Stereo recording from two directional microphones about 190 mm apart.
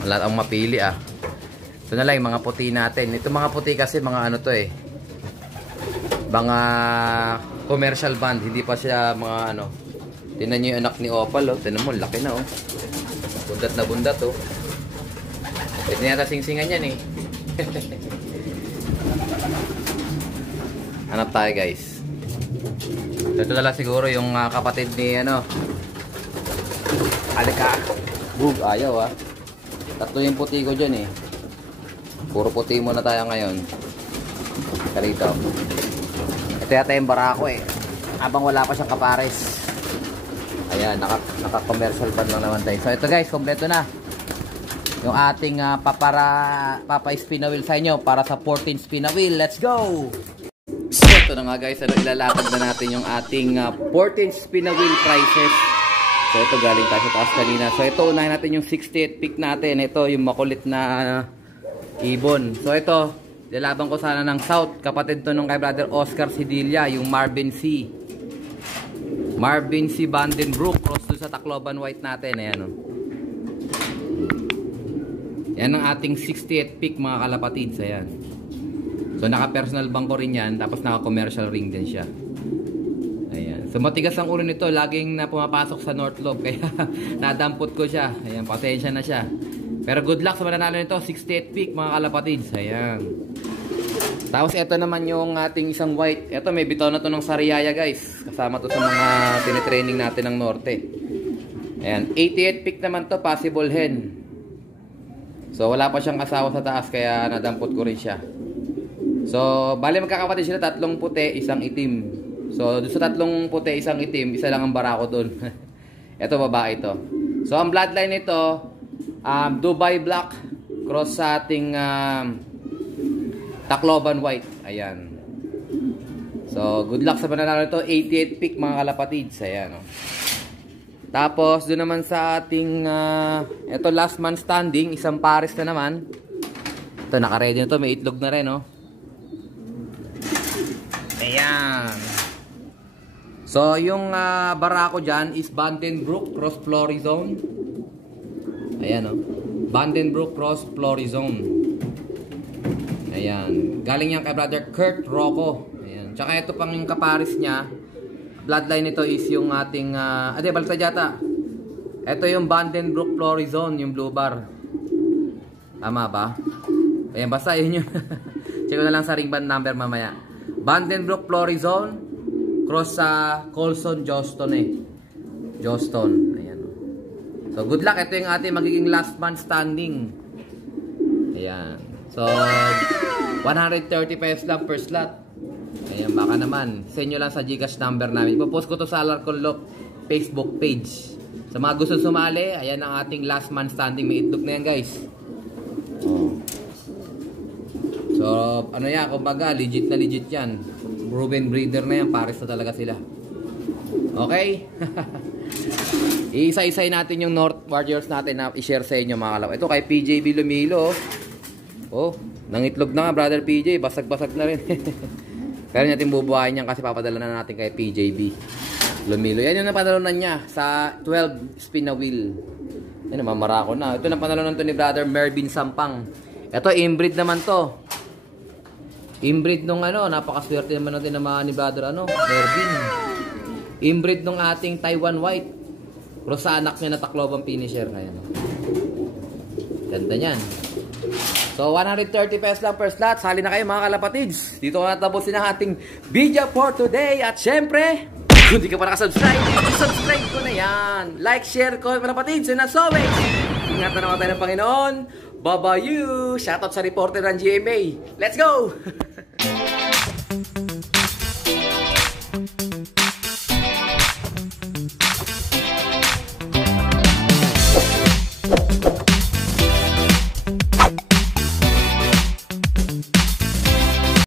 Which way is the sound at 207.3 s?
40° right (ahead or behind).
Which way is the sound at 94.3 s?
35° right (ahead or behind).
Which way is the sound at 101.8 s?
Centre (ahead or behind).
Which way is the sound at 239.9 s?
25° right (ahead or behind).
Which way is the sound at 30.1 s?
30° left (ahead or behind).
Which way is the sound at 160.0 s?
15° right (ahead or behind).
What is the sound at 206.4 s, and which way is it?
Speech, 30° right (ahead or behind).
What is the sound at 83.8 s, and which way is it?
A man's voice, 35° right (ahead or behind).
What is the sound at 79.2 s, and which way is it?
A man's voice, 35° right (ahead or behind).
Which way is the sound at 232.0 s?
Centre (ahead or behind).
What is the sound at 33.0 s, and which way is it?
Speech, 5° left (ahead or behind).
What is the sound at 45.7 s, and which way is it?
Speech, 20° left (ahead or behind).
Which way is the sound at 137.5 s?
30° right (ahead or behind).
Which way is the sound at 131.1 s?
Centre (ahead or behind).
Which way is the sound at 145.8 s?
40° right (ahead or behind).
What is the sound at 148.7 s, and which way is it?
Speech, 35° right (ahead or behind).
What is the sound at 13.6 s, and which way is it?
Speech, centre (ahead or behind).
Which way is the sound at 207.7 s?
25° right (ahead or behind).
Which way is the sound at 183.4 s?
20° right (ahead or behind).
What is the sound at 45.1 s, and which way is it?
Speech, 20° left (ahead or behind).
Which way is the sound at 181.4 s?
20° right (ahead or behind).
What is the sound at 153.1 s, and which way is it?
A man's voice, 35° right (ahead or behind).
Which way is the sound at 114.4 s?
5° left (ahead or behind).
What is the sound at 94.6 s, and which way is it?
Speech, 20° right (ahead or behind).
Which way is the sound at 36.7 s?
5° left (ahead or behind).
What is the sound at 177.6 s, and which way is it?
Speech, 5° right (ahead or behind).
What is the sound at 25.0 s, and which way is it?
Speech, 15° left (ahead or behind).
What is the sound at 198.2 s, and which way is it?
A man's voice, 30° right (ahead or behind).